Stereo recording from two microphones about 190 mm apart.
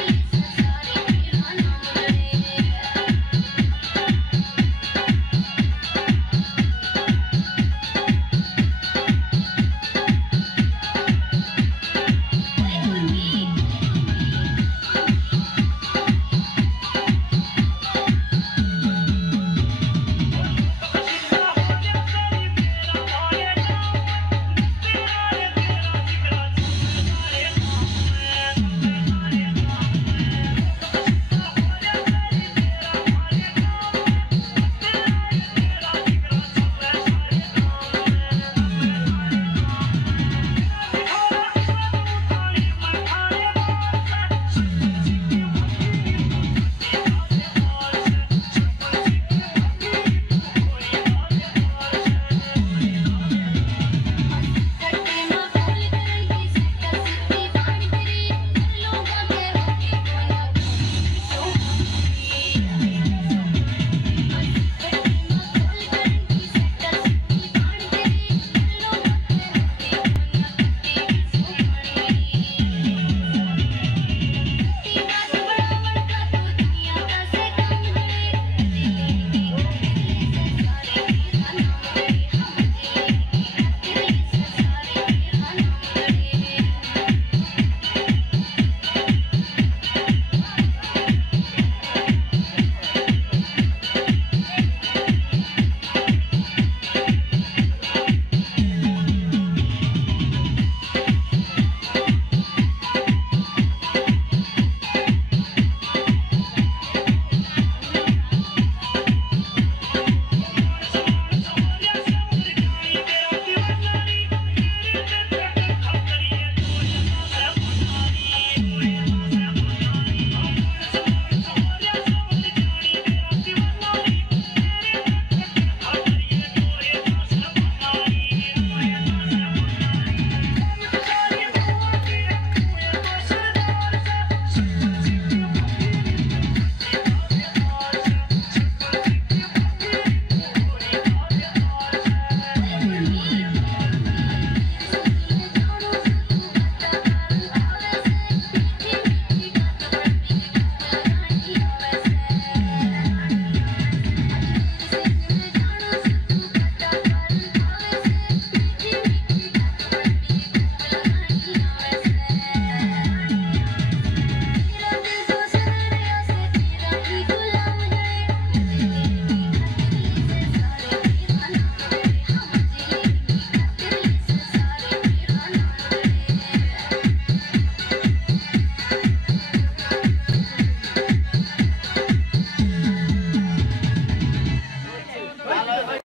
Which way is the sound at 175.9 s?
50° right (ahead or behind).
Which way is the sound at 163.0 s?
55° right (ahead or behind).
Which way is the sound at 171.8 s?
50° right (ahead or behind).